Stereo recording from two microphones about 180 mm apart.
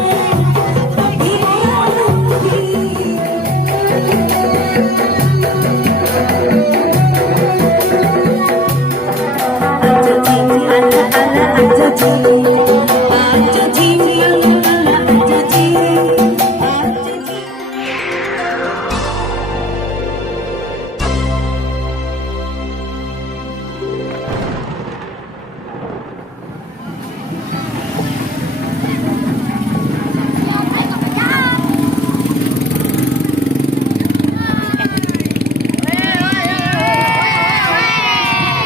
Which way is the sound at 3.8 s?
55° right (ahead or behind).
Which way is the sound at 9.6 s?
5° right (ahead or behind).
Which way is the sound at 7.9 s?
60° right (ahead or behind).